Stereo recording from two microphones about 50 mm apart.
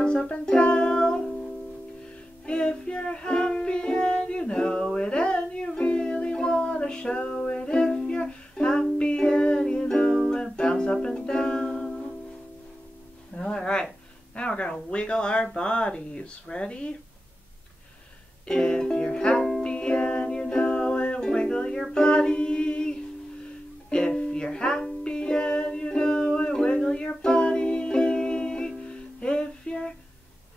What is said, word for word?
Up and down. If you're happy and you know it and you really want to show it, if you're happy and you know it, bounce up and down. Alright, now we're going to wiggle our bodies. Ready? If you're happy and you know it, wiggle your body. If you're happy and you know it, wiggle your body. If you're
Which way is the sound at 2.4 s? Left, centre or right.
Left.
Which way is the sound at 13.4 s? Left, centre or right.
Centre.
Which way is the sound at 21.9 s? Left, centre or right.
Centre.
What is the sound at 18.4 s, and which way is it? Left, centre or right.
Music, centre.